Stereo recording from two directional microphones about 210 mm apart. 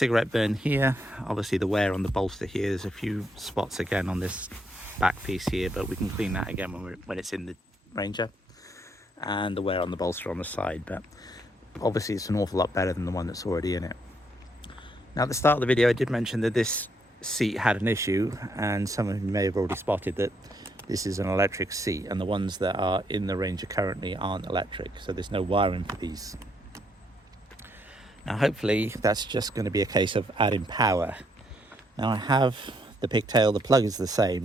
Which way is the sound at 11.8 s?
15° left (ahead or behind).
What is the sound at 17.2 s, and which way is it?
Speech, centre (ahead or behind).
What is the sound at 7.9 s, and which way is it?
Speech, 20° left (ahead or behind).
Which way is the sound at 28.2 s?
Centre (ahead or behind).